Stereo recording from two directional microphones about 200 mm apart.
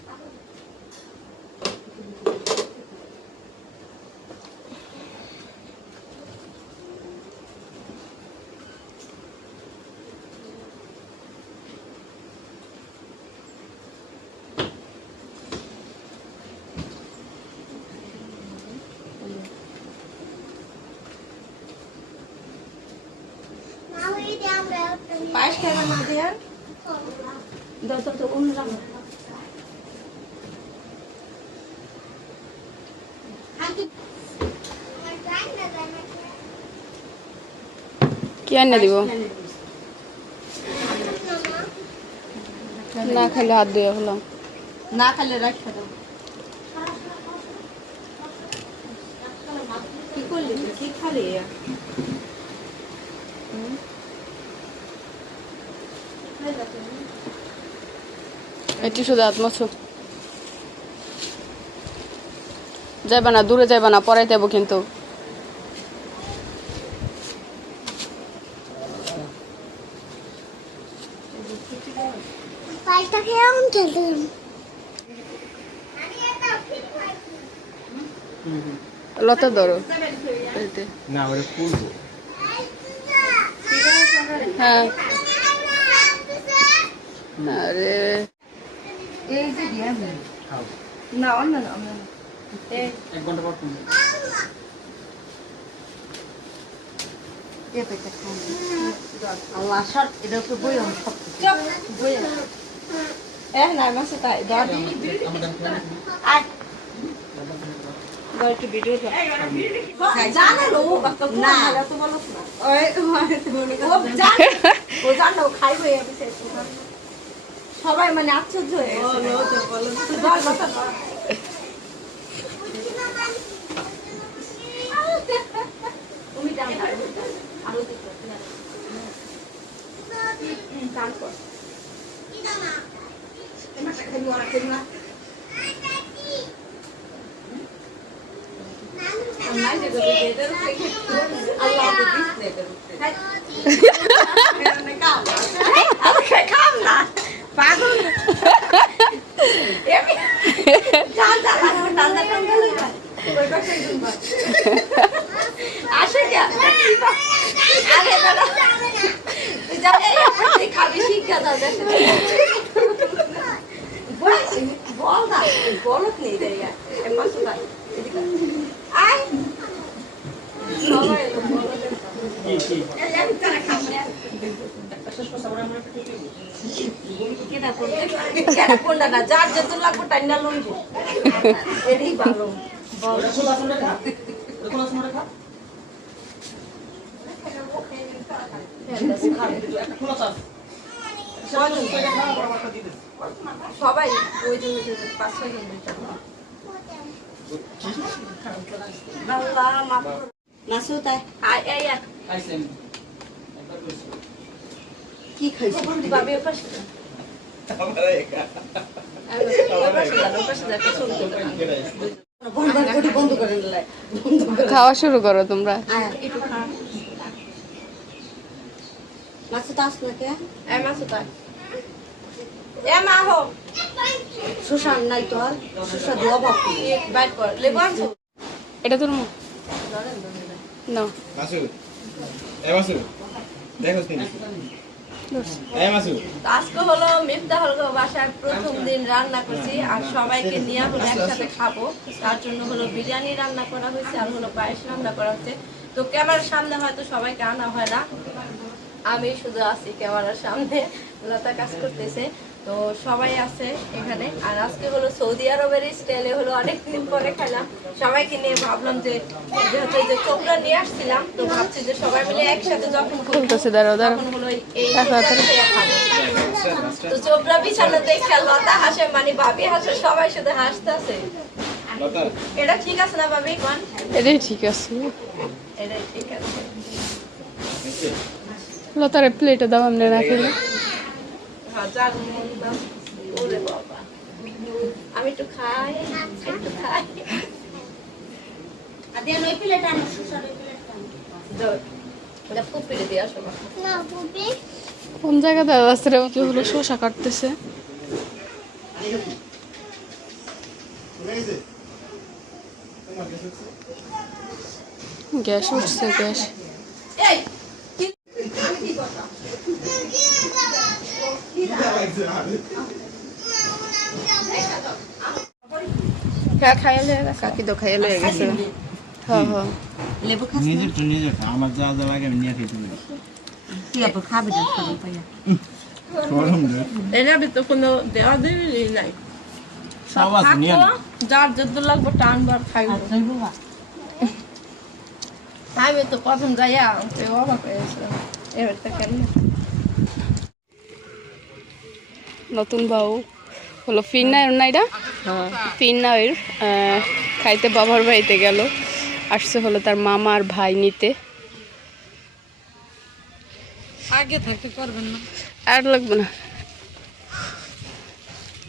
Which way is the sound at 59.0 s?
5° left (ahead or behind).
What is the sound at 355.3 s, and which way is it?
Speech, 10° left (ahead or behind).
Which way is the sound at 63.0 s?
5° left (ahead or behind).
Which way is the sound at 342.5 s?
10° left (ahead or behind).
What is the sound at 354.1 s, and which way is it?
Speech, 35° left (ahead or behind).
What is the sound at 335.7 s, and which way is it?
Speech, 65° left (ahead or behind).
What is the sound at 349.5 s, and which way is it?
Speech, 10° left (ahead or behind).